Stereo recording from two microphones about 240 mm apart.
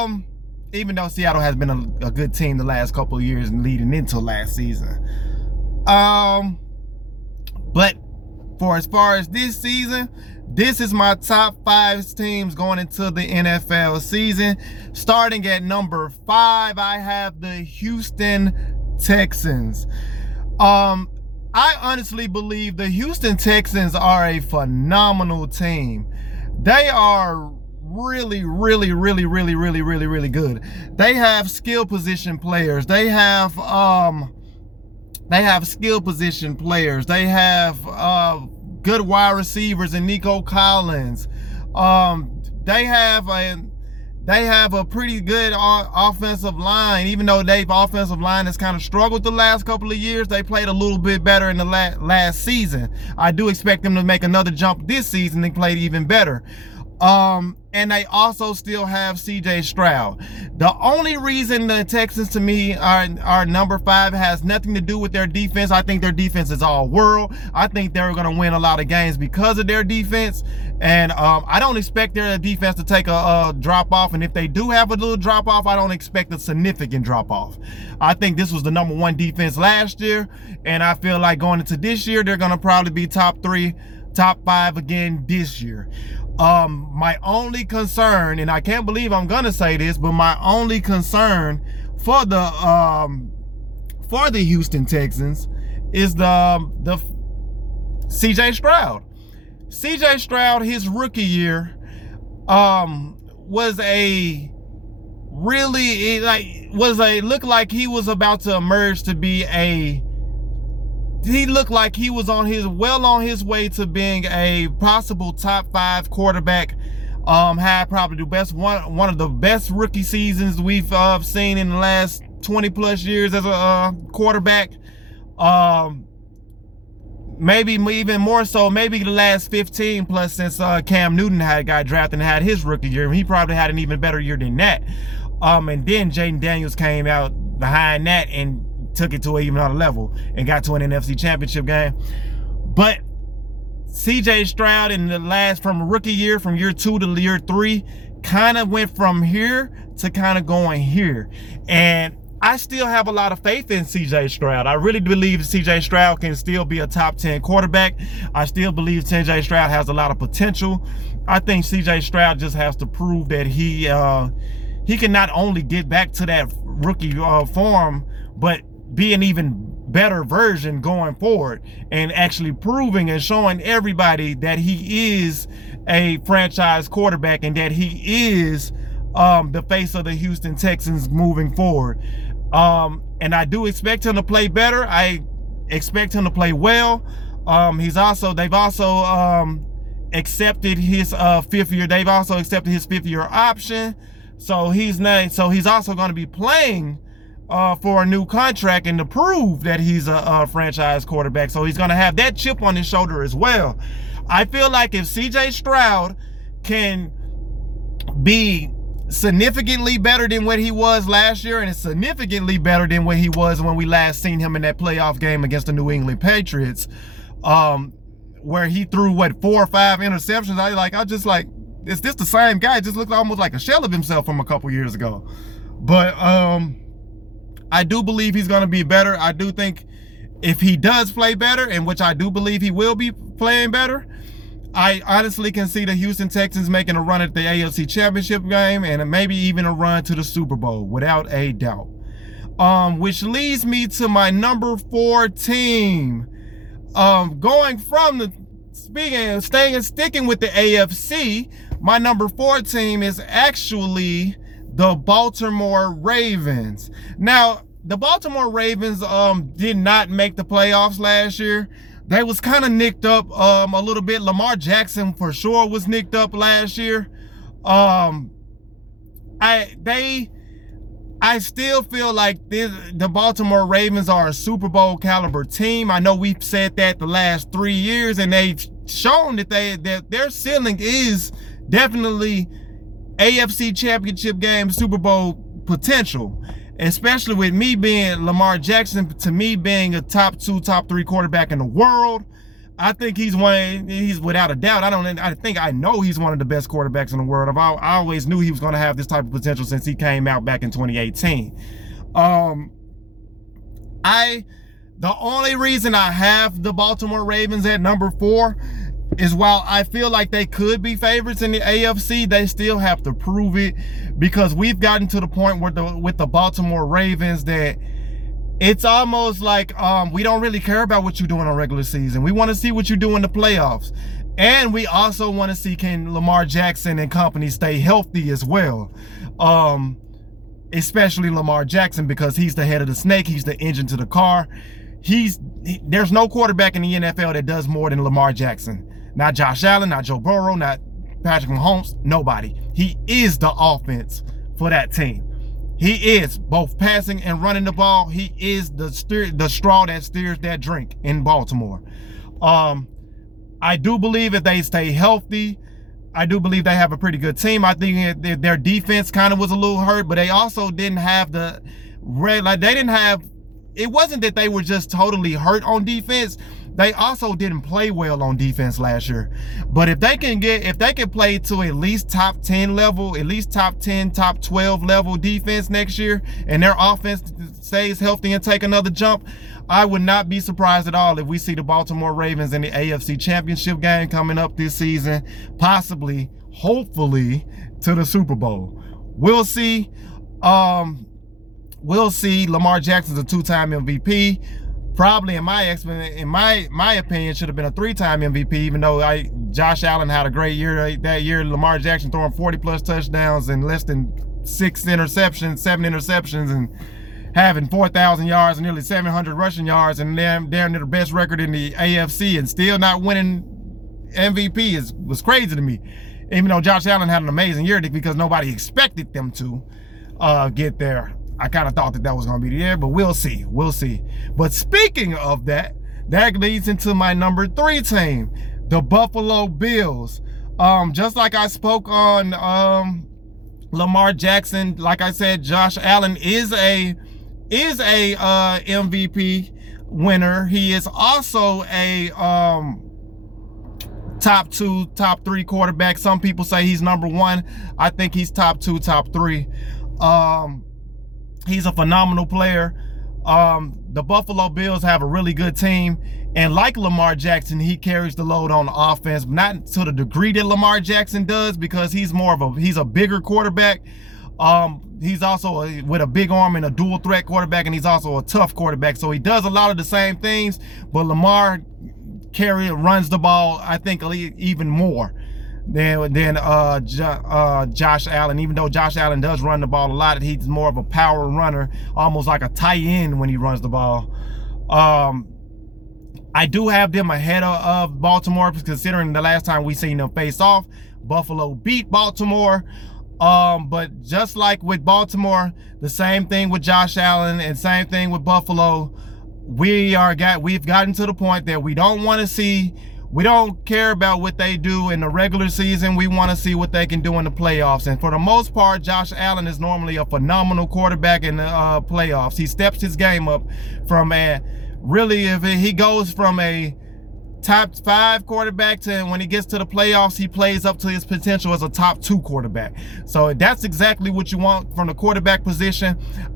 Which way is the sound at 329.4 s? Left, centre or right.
Left.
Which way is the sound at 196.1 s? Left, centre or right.
Centre.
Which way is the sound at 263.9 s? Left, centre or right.
Centre.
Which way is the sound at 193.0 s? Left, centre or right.
Centre.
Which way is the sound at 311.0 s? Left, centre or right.
Centre.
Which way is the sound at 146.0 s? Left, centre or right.
Centre.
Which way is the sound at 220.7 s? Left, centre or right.
Centre.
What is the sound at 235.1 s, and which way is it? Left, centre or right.
Speech, centre.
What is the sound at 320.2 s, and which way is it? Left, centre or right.
Speech, centre.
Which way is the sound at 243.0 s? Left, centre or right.
Centre.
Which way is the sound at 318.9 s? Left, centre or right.
Left.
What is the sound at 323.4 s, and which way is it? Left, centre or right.
Speech, centre.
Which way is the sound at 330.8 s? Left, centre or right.
Centre.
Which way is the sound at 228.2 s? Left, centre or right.
Centre.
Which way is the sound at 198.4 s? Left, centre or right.
Centre.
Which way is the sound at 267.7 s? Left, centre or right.
Left.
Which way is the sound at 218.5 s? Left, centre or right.
Centre.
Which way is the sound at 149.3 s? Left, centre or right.
Centre.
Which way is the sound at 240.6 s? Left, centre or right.
Left.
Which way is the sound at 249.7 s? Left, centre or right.
Centre.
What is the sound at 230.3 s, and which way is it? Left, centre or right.
Speech, centre.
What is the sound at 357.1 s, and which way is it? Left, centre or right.
Speech, centre.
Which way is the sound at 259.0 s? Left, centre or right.
Left.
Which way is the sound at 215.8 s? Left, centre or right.
Centre.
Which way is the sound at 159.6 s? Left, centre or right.
Centre.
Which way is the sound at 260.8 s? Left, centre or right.
Centre.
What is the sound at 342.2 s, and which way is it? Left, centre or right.
Speech, centre.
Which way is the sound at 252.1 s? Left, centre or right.
Centre.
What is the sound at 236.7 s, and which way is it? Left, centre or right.
Speech, left.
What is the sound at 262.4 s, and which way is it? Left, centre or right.
Speech, left.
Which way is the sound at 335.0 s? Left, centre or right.
Centre.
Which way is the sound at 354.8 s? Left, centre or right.
Centre.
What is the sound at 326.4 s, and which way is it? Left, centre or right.
Speech, centre.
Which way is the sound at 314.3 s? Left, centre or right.
Left.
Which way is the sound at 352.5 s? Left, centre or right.
Left.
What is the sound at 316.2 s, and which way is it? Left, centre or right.
Speech, centre.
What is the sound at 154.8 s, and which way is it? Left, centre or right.
A man's voice, centre.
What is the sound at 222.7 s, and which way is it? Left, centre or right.
Speech, centre.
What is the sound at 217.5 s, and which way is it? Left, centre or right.
Speech, left.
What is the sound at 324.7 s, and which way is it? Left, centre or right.
Speech, centre.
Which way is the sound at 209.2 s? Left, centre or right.
Centre.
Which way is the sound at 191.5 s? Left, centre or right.
Centre.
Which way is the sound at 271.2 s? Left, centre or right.
Centre.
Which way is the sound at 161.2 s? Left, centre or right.
Centre.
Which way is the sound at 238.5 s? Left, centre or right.
Left.